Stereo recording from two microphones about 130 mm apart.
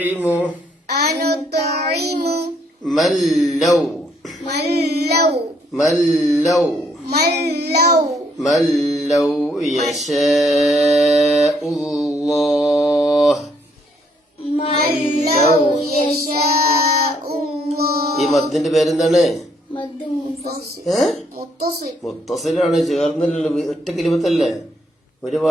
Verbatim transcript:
أنطعم من لو من لو من لو من لو من لو يشاء الله من لو يشاء الله ഈ മദ്ദിന്റെ പേരെന്താണ്? മദ് മുത്തസിൽ. മുത്തസിൽ മുത്തസിലാണ്, ചേർന്നല്ലോ, ഒറ്റ കലിമത്തല്ലേ? ഒരു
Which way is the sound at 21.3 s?
65° right (ahead or behind).